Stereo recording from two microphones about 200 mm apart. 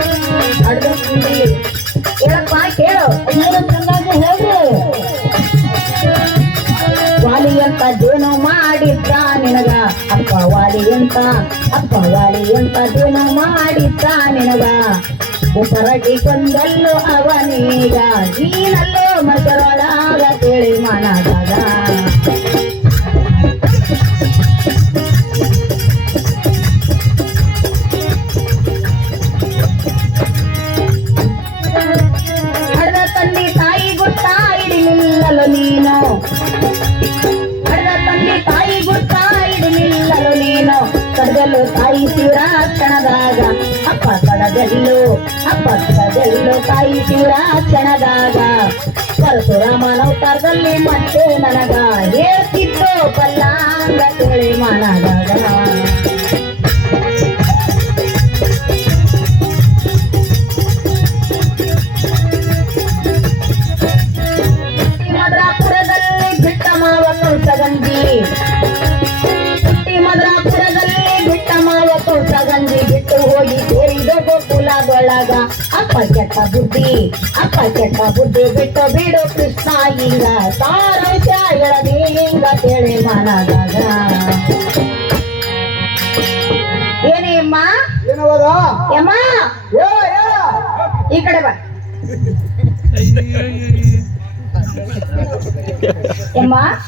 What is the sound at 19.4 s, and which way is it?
Music, 50° right (ahead or behind).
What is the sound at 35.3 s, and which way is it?
Music, 40° right (ahead or behind).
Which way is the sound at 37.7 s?
50° right (ahead or behind).